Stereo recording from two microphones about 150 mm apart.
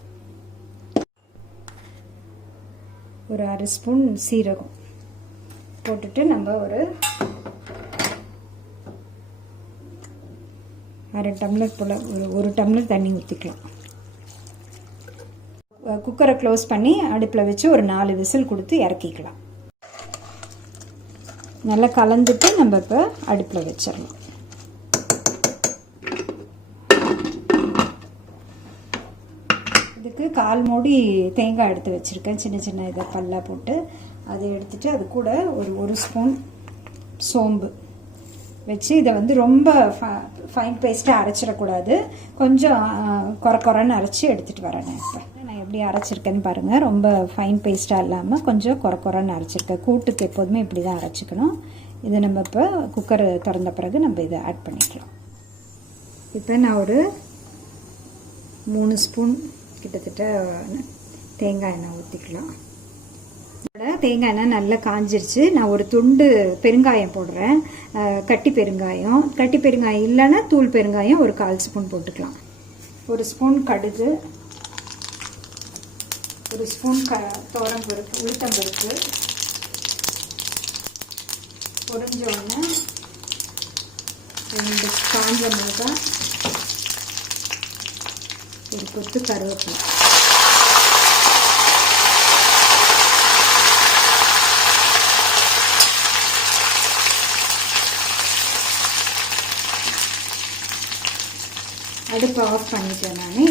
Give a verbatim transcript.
ஒரு அரை ஸ்பூன் சீரகம் போட்டுட்டு நம்ம ஒரு அரை டம்ளர் போல் ஒரு ஒரு டம்ளர் தண்ணி ஊற்றிக்கலாம். குக்கரை க்ளோஸ் பண்ணி அடுப்பில் வச்சு ஒரு நாலு விசில் கொடுத்து இறக்கிக்கலாம். நல்லா கலந்துட்டு நம்ம இப்போ அடுப்பில் வச்சிடலாம். இதுக்கு கால் மூடி தேங்காய் எடுத்து வச்சுருக்கேன், சின்ன சின்ன இதை பல்லாக போட்டு. அதை எடுத்துட்டு அது கூட ஒரு ஒரு ஸ்பூன் சோம்பு வச்சு இதை வந்து ரொம்ப ஃபைன் பேஸ்ட்டாக அரைச்சிடக்கூடாது, கொஞ்சம் குறை குறைன்னு அரைச்சி எடுத்துகிட்டு வரேன். இப்போ நான் எப்படி அரைச்சிருக்கேன்னு பாருங்கள். ரொம்ப ஃபைன் பேஸ்ட்டாக இல்லாமல் கொஞ்சம் குறை குறைன்னு அரைச்சிருக்கேன். கூட்டுக்கு எப்போதுமே இப்படி தான் அரைச்சிக்கணும். இதை நம்ம இப்போ குக்கர் திறந்த பிறகு நம்ம இதை ஆட் பண்ணிக்கலாம். இப்போ நான் ஒரு மூணு ஸ்பூன் கிட்டத்தட்ட தேங்காய் எண்ணெய் ஊற்றிக்கலாம். தேங்காய் எண்ணெய் நல்லா காஞ்சிருச்சு. நான் ஒரு துண்டு பெருங்காயம் போடுறேன், கட்டி பெருங்காயம். கட்டி பெருங்காயம் இல்லைன்னா தூள் பெருங்காயம் ஒரு கால் ஸ்பூன் போட்டுக்கலாம். ஒரு ஸ்பூன் கடுகு, ஒரு ஸ்பூன் க தோரம்பருப்பு உளுத்தம்பருப்பு பொரிஞ்ச உடனே ரெண்டு காஞ்ச மிளகாய், ஒரு கொத்து கருவேப்பிலை. அடுப்பை ஆஃப் பண்ணிட்டேன் நான்.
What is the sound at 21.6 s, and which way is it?
Speech, 40° right (ahead or behind).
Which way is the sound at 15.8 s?
50° right (ahead or behind).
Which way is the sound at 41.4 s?
55° right (ahead or behind).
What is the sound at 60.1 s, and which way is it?
Speech, 70° right (ahead or behind).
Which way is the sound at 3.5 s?
60° right (ahead or behind).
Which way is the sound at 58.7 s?
70° right (ahead or behind).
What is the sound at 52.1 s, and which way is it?
A woman's voice, 45° right (ahead or behind).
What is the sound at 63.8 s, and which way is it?
A woman's voice, 70° right (ahead or behind).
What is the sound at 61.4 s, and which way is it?
A woman's voice, 80° right.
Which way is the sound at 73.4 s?
60° right (ahead or behind).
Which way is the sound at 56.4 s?
75° right (ahead or behind).